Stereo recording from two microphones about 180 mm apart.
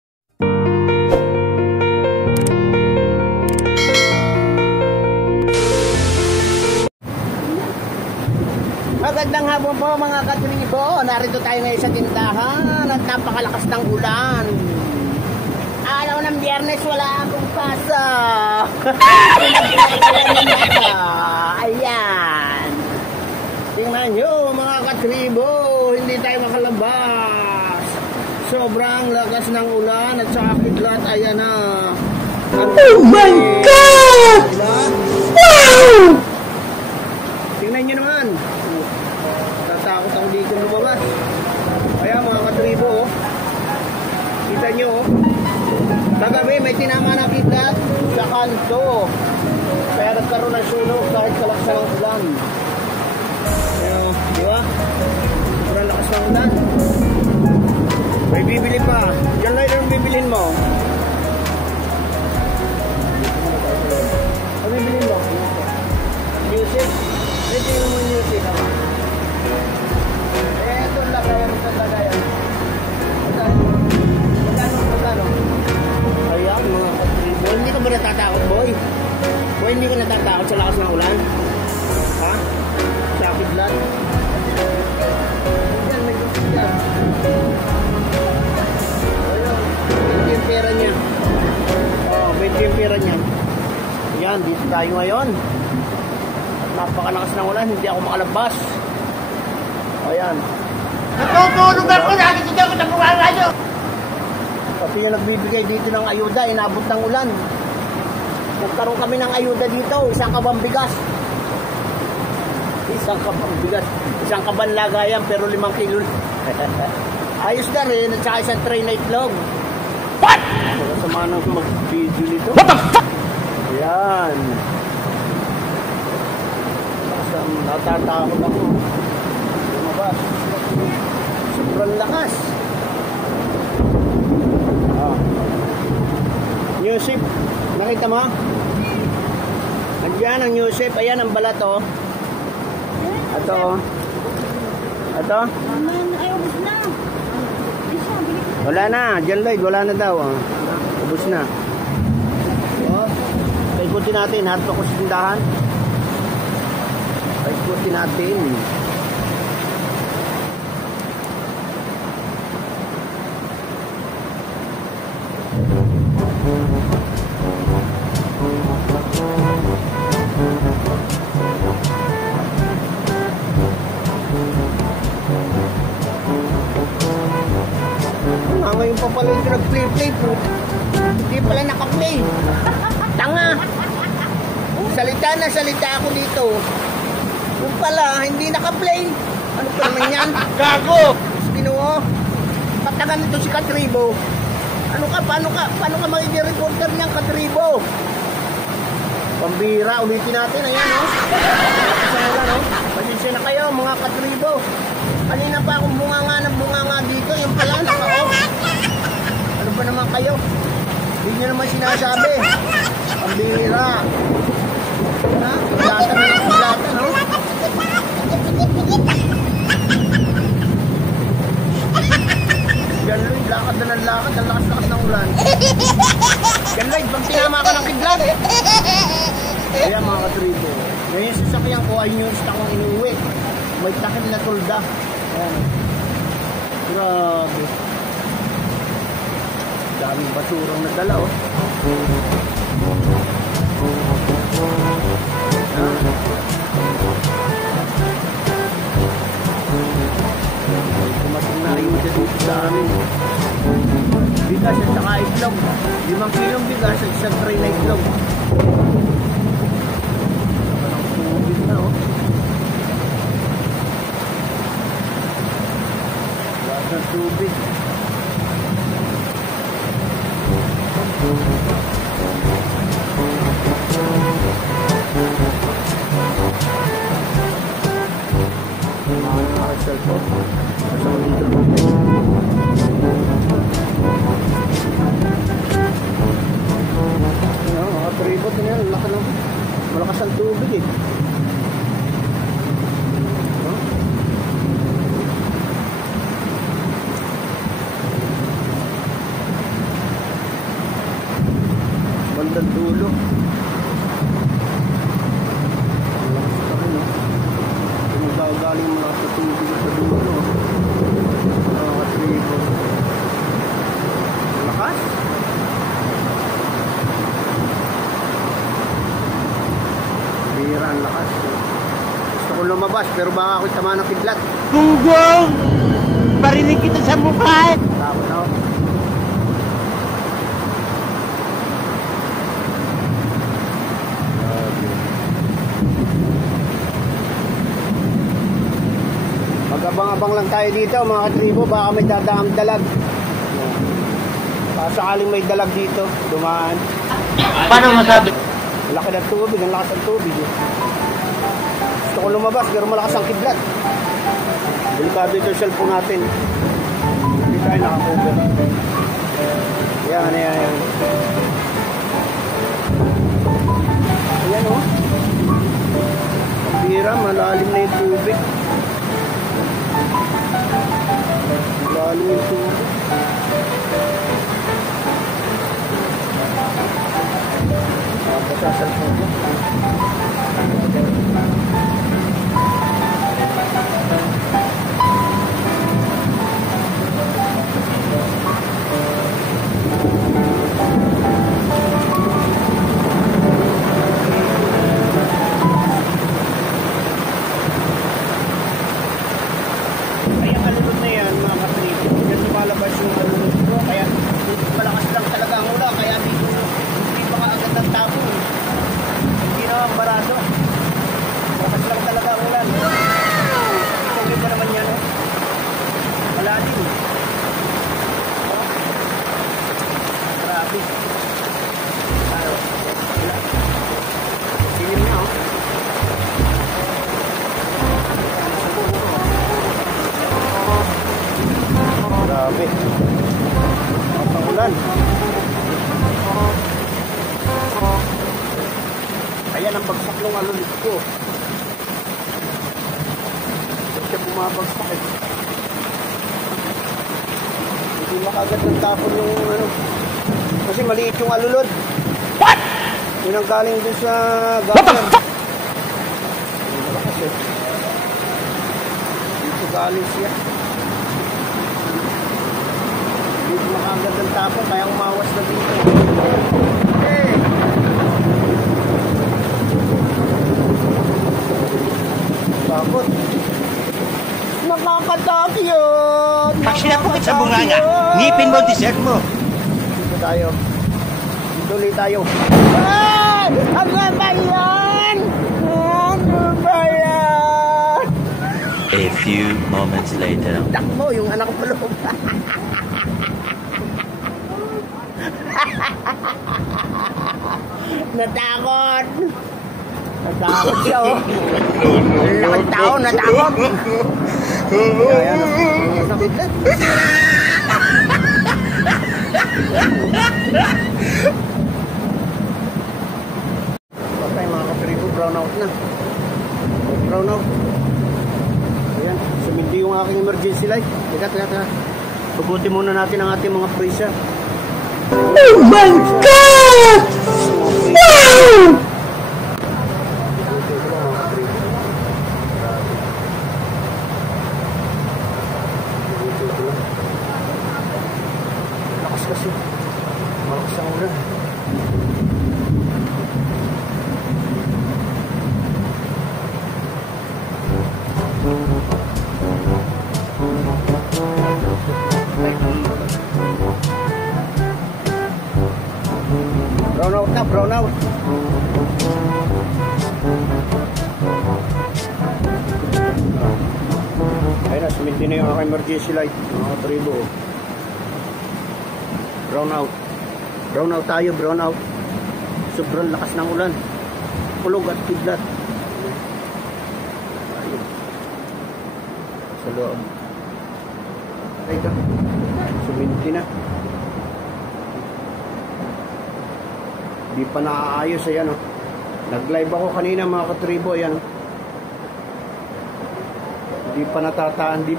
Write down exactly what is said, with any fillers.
Magandang hapon po mga katribo. Narito tayo ngayon sa tindahan at napakalakas ng ulan. Araw ng Biyernes, wala akong pasok. Ayan. Tingnan nyo mga katribo, hindi tayo makalabas. Sobrang lakas ng ulan at sa akidlat, ayan na. Oh my God! Wow! Tingnan nyo naman. Takot ako dito lumabas. Kaya mga katribo, kita nyo, kagabi may tinama na kidlat sa kanto. Kaya nagkaroon ng sunog kahit kalaksan ng ulan. Kaya, di ba? Sobrang lakas ng ulan. May bibili pa. Diyan lang yung bibilin mo. Ano bibilin mo? Music? Pwede yung music ako. Eh, ito lang kaya mo sa tagayan. Magkano? Magkano? Magkano? Ayan, mga katribo. Hindi ka ba natatakot, boy? Boy, hindi ka natatakot sa lakas ng ulan? Ha? Sa akidlat? Ayan, may gusto dyan. Ayan, may tempera niya. Oh, may tempera niya. Ayan, dito tayo ngayon. Napakalakas ng ulan, hindi ako makalabas. Ayan. Natutulog ako, nakikita ko sa buwan radyo. Pati yung nagbibigay dito ng ayuda, inabot ng ulan. Nagkaroon kami ng ayuda dito, isang kabang bigas. Isang kabang bigas. Isang kabang lagayan, pero limang kilo. Ayos na rin, at saka isang tray na itlog. What? Sama nang mag-video nito. What the fuck? Ayan. Natatakot ako. Sobrang lakas. Ah. Music, nakita mo? Andiyan ang music. Ayan ang balat, oh. Ito, oh. Ito. Wala na. Diyan light, wala na daw, oh. Ubus na. Oh. Paikutin natin. Harto ko sa tindahan. Paikutin natin. Ah, ngayon pa pala ito nag-play-play po. Hindi pala naka-play. Tanga. Salita na salita ako dito. Kung pala, hindi naka-play. Ano pa naman yan? Gago! Ginoo. Patagan ito si Katribo. Ano ka? Paano ka? Paano ka magiging reporter niyang Katribo? Pambira, ulitin natin. Ayan, no? Pasensya no? Pasensya na kayo, mga Katribo. Kanina pa akong bunganga ng bunganga dito. Yung pala, naka-off. Ano ba naman kayo? Hindi nyo naman sinasabi. Pambira. Ha? Lata na lang lata, no? Yan, Lloyd, lakad na ng lakad. Ang lakas-lakas ng ulan. Yan, Lloyd, pag sinama ka ng kidlat. Ayan, mga katribo. Ngayon, sasakyan ko ay yung stakong inuwi. May takip na tulda. Ayan. Grabe. Daming basurang nadala, oh. Kumating na ayuda dito sa amin. Bigas at saka itlog. Limang kilong bigas at isang tray na itlog. Parang tubig na, oh. Wala ng tubig. Malakas ang tubig eh. Bandang dulo. Galing mga sa tubig sa dulo. Mga tribo. Lakas. Bira ang lakas. Gusto ko lumabas pero baka ako'y tama ng kidlat. Gunggong! Parinig kita sa mukha! Tapos ako. Abang-abang lang tayo dito mga katribo, baka may dadaang dalag. Baka sakaling may dalag dito, dumaan. Paano masabi? Malaki ng tubig, ang lakas ng tubig. Gusto ko lumabas pero malakas ang kidlat. Delikado ito yung cellphone natin. Hindi tayo nakacover. Yan, yan, yan. Ayan o. Ang bira, malalim na yung tubig. Malalim yung tubig. Napasasal po ko. Grabe. Papangulan. Ayan ang bagsak ng alulit ko. Hindi siya bumabagsak eh. Hindi makagad ng tapon yung ano. Kasi maliit yung alulod. What? Yun ang galing dun sa galing. Kasi dito galing siya. Dito makagad ng tapon kaya umawas na dito. Eh! Bakit? Nakakataki yun! Pag sinapukit sa bunga nga, ngipin mo, dessert mo. Dito tayo. Tuloy tayo. Ah! Ano ba yan? Ano ba yan? A few moments later. Takbo yung anak ko loob. Natakot. Natakot siya oh. Lakad tao, natakot. Ayan o. Sakit na. Patay mga kapirigo, brown out na. Brown out. Ayan, sumindi yung aking emergency light. Teka, teka, teka. Tugutin muna natin ang ating mga pressure. Oh my God! Wow! Lakas kasi. Malakas ang ulan. Brown out na, brown out. Ayun na, suminti na yung aking emergency light. Mga tribo. Brown out. Brown out tayo, brown out. Sobrang lakas ng ulan. Kulog at kidlat. Ayun. Sa loob. Ayun. Suminti na. Di pa naaayos, ayan o. Nag-live ako kanina mga katribo, ayan o. Di pa natataan, di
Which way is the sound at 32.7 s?
Centre (ahead or behind).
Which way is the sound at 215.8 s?
Centre (ahead or behind).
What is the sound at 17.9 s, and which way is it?
Speech, 15° left (ahead or behind).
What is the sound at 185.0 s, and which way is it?
Speech, centre (ahead or behind).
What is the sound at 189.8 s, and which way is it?
Speech, centre (ahead or behind).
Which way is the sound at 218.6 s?
Centre (ahead or behind).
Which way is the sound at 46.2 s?
60° left (ahead or behind).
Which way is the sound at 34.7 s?
Centre (ahead or behind).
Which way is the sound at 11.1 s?
20° right (ahead or behind).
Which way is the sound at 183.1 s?
5° left (ahead or behind).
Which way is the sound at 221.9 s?
Centre (ahead or behind).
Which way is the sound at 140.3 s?
40° right (ahead or behind).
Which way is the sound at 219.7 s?
Centre (ahead or behind).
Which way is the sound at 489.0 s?
Centre (ahead or behind).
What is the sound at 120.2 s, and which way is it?
Speech, centre (ahead or behind).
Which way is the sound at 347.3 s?
Centre (ahead or behind).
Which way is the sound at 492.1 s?
20° right (ahead or behind).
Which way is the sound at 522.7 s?
Centre (ahead or behind).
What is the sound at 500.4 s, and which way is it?
Speech, centre (ahead or behind).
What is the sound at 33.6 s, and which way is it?
Wail, centre (ahead or behind).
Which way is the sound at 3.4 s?
Centre (ahead or behind).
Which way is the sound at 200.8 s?
Centre (ahead or behind).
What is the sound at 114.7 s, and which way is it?
Speech, 10° left (ahead or behind).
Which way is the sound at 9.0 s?
5° right (ahead or behind).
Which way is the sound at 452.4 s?
Centre (ahead or behind).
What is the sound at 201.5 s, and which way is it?
Snicker, centre (ahead or behind).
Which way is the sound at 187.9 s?
5° right (ahead or behind).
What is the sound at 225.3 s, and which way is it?
Baby laughter, centre (ahead or behind).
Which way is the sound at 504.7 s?
Centre (ahead or behind).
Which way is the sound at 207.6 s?
Centre (ahead or behind).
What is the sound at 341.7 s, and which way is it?
Speech, 20° left (ahead or behind).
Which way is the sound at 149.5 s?
15° right (ahead or behind).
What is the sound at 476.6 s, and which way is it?
A man's voice, centre (ahead or behind).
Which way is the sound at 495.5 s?
Centre (ahead or behind).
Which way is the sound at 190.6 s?
Centre (ahead or behind).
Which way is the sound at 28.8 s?
65° left (ahead or behind).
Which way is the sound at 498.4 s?
40° right (ahead or behind).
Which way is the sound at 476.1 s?
25° left (ahead or behind).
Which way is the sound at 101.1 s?
Centre (ahead or behind).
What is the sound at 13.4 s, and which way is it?
Speech, centre (ahead or behind).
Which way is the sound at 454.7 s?
Centre (ahead or behind).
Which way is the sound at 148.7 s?
Centre (ahead or behind).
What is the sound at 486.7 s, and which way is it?
Boat, 10° left (ahead or behind).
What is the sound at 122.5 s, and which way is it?
Speech, centre (ahead or behind).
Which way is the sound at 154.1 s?
20° right (ahead or behind).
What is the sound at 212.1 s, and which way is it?
Speech, centre (ahead or behind).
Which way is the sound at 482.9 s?
5° right (ahead or behind).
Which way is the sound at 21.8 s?
10° left (ahead or behind).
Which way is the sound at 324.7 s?
Centre (ahead or behind).